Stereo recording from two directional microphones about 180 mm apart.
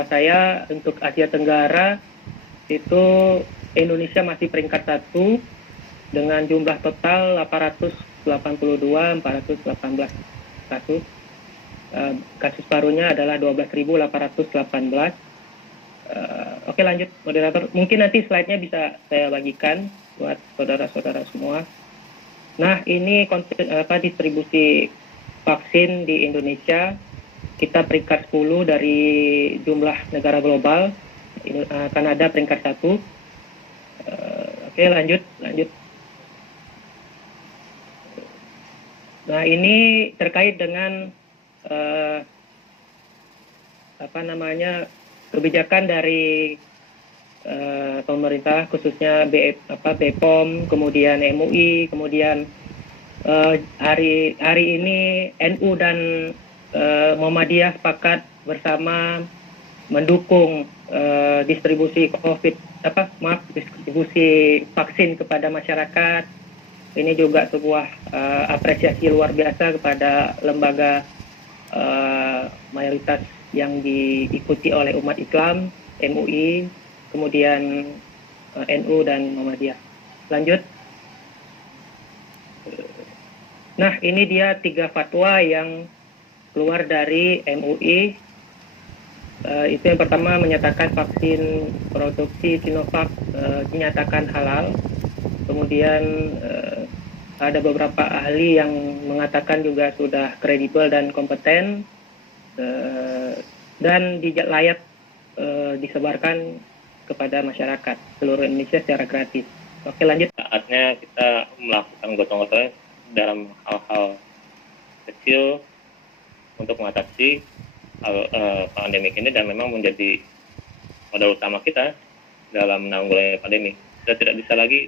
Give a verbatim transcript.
Saya untuk Asia Tenggara itu Indonesia masih peringkat satu dengan jumlah total delapan ratus delapan puluh dua ribu empat ratus delapan belas kasus. Uh, kasus barunya adalah dua belas ribu delapan ratus delapan belas. Uh, Oke, lanjut moderator. Mungkin nanti slide-nya bisa saya bagikan buat saudara-saudara semua. Nah, ini konten, apa, distribusi vaksin di Indonesia. Kita peringkat sepuluh dari jumlah negara global. Kanada peringkat satu. Oke, lanjut, lanjut. Nah, ini terkait dengan uh, apa namanya kebijakan dari uh, pemerintah, khususnya B, apa, B P O M, kemudian M U I, kemudian uh, hari hari ini N U dan Uh, Muhammadiyah sepakat bersama mendukung uh, distribusi COVID apa maaf distribusi vaksin kepada masyarakat. Ini juga sebuah uh, apresiasi luar biasa kepada lembaga uh, mayoritas yang diikuti oleh umat Islam, M U I, kemudian uh, N U dan Muhammadiyah. Lanjut. Nah, ini dia tiga fatwa yang keluar dari M U I. Uh, itu yang pertama menyatakan vaksin produksi Sinovac uh, dinyatakan halal. Kemudian uh, ada beberapa ahli yang mengatakan juga sudah kredibel dan kompeten uh, dan layak uh, disebarkan kepada masyarakat seluruh Indonesia secara gratis. Oke, lanjut. Saatnya kita melakukan gotong-gotong dalam hal-hal kecil untuk mengatasi hal, uh, pandemik ini, dan memang menjadi modal utama kita dalam menanggulangi pandemi. Kita tidak bisa lagi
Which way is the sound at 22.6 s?
55° left (ahead or behind).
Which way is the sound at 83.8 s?
55° left (ahead or behind).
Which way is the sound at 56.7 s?
55° left (ahead or behind).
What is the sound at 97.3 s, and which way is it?
Speech, 55° left (ahead or behind).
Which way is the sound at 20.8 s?
55° left (ahead or behind).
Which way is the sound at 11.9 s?
55° left (ahead or behind).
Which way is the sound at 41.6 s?
55° left (ahead or behind).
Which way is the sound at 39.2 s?
55° left (ahead or behind).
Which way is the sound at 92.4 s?
55° left (ahead or behind).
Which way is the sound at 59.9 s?
55° left (ahead or behind).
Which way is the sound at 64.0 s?
50° left (ahead or behind).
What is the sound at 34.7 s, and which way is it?
Speech, 55° left (ahead or behind).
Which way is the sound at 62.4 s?
55° left (ahead or behind).